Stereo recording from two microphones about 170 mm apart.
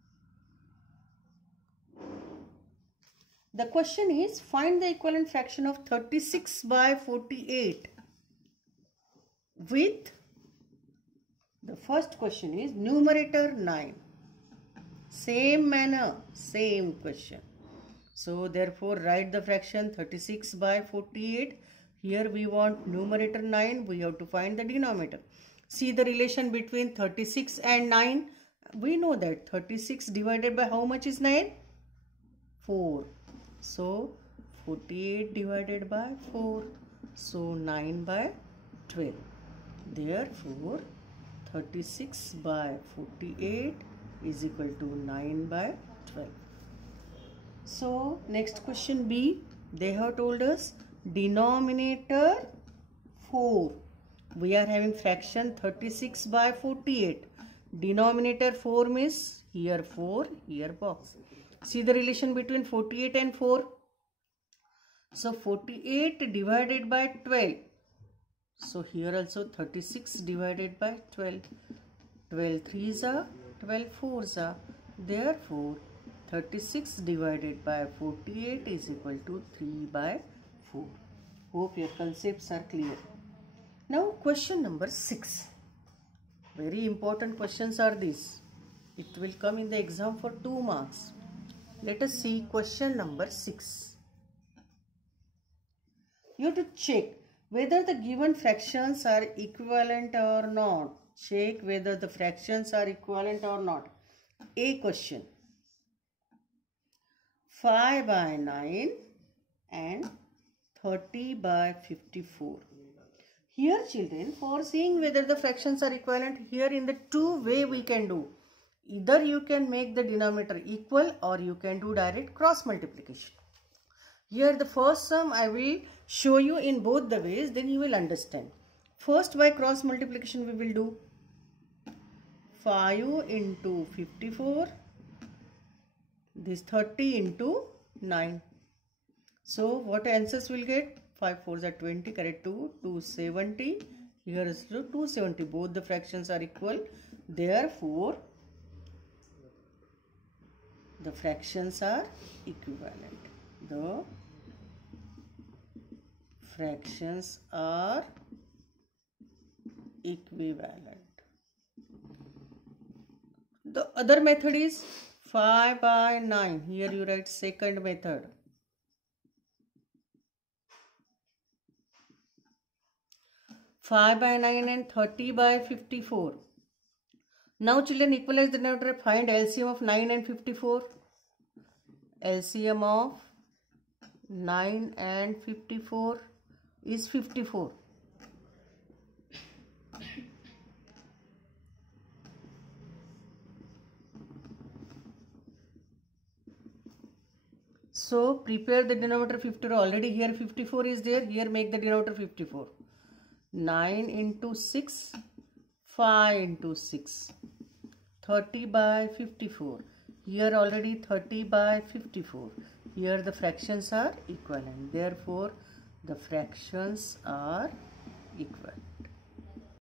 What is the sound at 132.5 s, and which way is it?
Speech, 45° right (ahead or behind).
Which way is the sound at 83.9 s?
35° right (ahead or behind).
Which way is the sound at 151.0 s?
40° right (ahead or behind).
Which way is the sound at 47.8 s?
45° right (ahead or behind).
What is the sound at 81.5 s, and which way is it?
Speech, 35° right (ahead or behind).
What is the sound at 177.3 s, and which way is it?
Speech, 35° right (ahead or behind).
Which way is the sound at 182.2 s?
30° right (ahead or behind).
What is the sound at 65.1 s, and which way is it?
Speech, 35° right (ahead or behind).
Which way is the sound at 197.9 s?
25° right (ahead or behind).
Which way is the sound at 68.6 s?
35° right (ahead or behind).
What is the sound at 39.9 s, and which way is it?
Speech, 40° right (ahead or behind).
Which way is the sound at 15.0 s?
50° right (ahead or behind).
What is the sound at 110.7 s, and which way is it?
Speech, 45° right (ahead or behind).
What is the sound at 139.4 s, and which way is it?
Speech, 45° right (ahead or behind).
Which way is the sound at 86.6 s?
20° right (ahead or behind).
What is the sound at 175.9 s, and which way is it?
Speech, 35° right (ahead or behind).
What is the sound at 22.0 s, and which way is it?
Speech, 45° right (ahead or behind).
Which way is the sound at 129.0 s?
40° right (ahead or behind).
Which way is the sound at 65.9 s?
30° right (ahead or behind).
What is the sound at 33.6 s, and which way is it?
Speech, 40° right (ahead or behind).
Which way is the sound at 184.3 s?
25° right (ahead or behind).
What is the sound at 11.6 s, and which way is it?
Speech, 50° right (ahead or behind).